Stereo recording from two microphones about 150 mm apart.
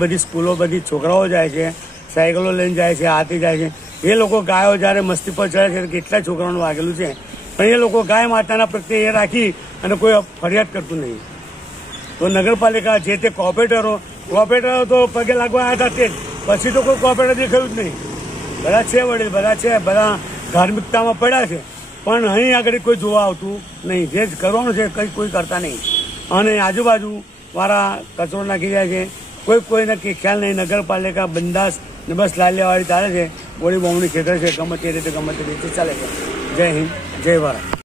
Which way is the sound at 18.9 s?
15° left (ahead or behind).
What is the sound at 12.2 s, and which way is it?
Speech, 15° left (ahead or behind).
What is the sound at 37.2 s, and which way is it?
Speech, 20° left (ahead or behind).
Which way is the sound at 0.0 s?
15° left (ahead or behind).